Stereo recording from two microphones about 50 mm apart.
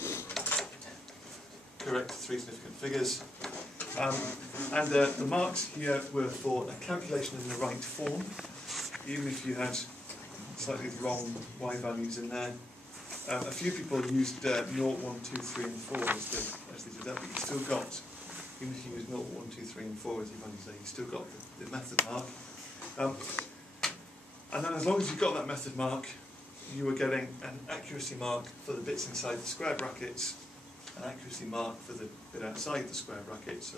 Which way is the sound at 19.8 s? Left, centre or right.
Centre.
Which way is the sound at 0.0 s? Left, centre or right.
Left.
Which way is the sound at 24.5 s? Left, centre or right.
Centre.